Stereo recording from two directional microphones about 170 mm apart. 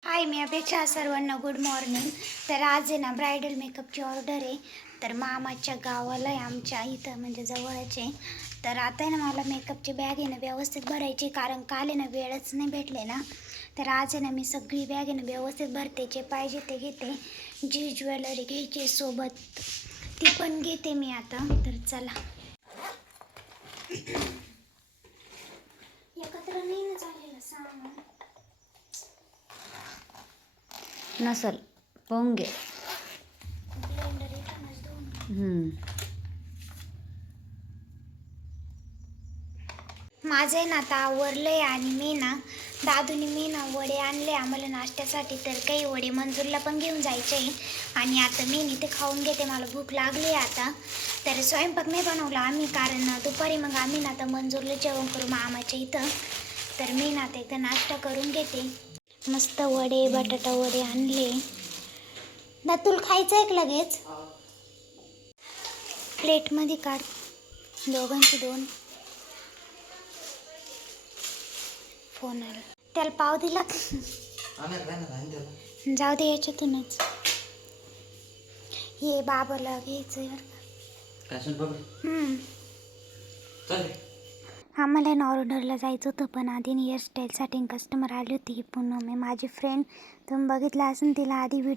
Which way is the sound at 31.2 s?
Centre (ahead or behind).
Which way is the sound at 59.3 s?
5° left (ahead or behind).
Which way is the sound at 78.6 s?
10° left (ahead or behind).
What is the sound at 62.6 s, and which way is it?
A woman's voice, 35° left (ahead or behind).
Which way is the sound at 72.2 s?
20° left (ahead or behind).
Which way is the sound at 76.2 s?
30° left (ahead or behind).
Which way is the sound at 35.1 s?
5° right (ahead or behind).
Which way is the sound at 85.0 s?
15° right (ahead or behind).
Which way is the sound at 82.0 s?
10° left (ahead or behind).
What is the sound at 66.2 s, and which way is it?
Speech, 10° left (ahead or behind).